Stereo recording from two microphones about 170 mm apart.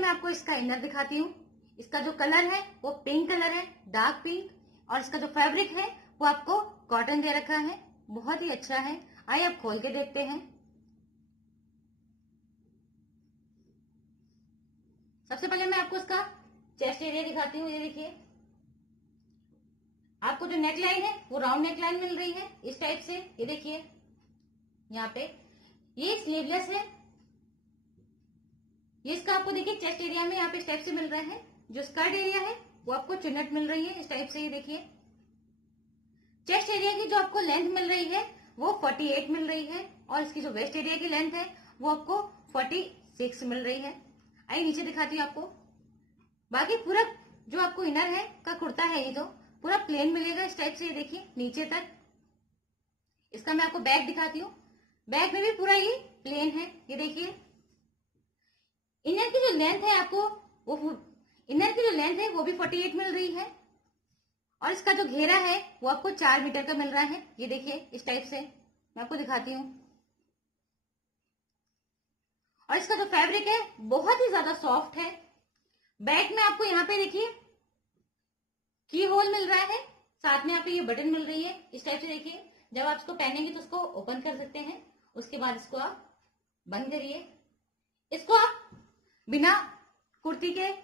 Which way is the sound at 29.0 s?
25° left (ahead or behind).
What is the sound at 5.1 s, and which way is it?
A woman's voice, 15° left (ahead or behind).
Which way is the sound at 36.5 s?
25° left (ahead or behind).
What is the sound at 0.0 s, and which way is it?
A woman's voice, 15° left (ahead or behind).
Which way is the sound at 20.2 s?
30° left (ahead or behind).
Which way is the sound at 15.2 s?
25° left (ahead or behind).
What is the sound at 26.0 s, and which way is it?
A woman's voice, 25° left (ahead or behind).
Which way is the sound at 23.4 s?
30° left (ahead or behind).